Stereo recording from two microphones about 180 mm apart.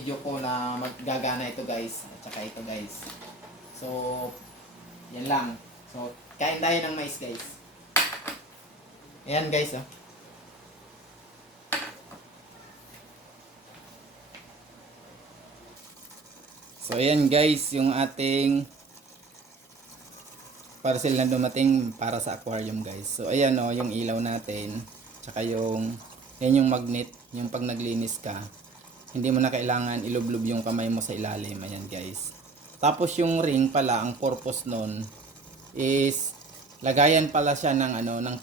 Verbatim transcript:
video ko na maggagana ito guys, at saka ito guys. So, yan lang. So, kain tayo ng mais guys. Ayan guys, oh. So, ayan guys, yung ating parcel na dumating para sa aquarium guys. So, ayan oh, yung ilaw natin, tsaka yung, yan yung magnet, yung pag naglinis ka, hindi mo na kailangan ilublob yung kamay mo sa ilalim. Ayan guys. Tapos yung ring pala, ang purpose nun is lagayan pala siya ng ano, ng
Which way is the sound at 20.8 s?
40° right (ahead or behind).